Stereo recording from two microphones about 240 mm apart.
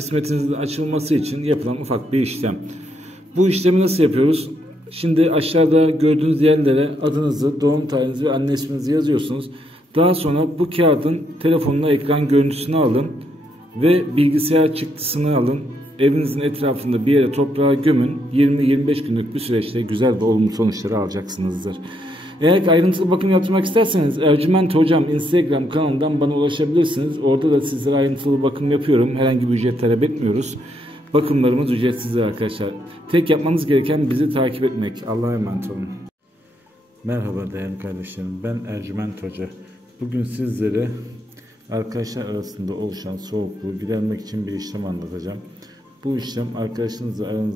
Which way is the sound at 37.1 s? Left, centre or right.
Centre.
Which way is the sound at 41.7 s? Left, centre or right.
Centre.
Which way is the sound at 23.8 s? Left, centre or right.
Right.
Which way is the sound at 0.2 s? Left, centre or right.
Right.